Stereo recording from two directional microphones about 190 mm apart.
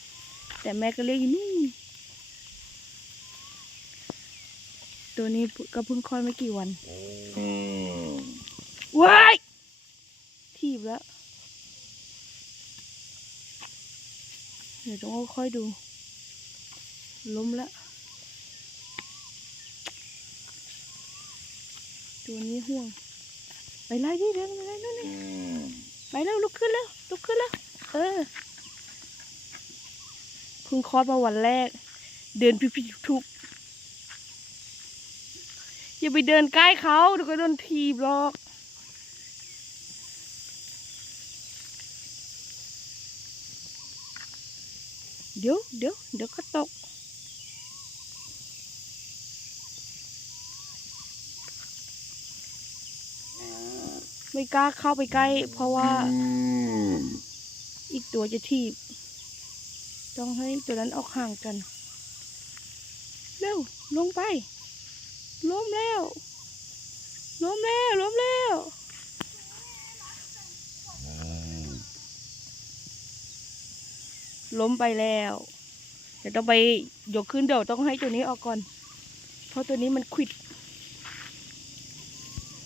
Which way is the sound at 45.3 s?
Centre (ahead or behind).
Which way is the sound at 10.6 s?
5° left (ahead or behind).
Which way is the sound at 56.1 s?
50° right (ahead or behind).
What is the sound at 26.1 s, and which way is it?
Speech, centre (ahead or behind).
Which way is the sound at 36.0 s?
Centre (ahead or behind).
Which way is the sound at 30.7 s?
5° left (ahead or behind).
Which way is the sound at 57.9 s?
Centre (ahead or behind).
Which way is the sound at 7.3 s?
50° right (ahead or behind).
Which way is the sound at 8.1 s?
35° right (ahead or behind).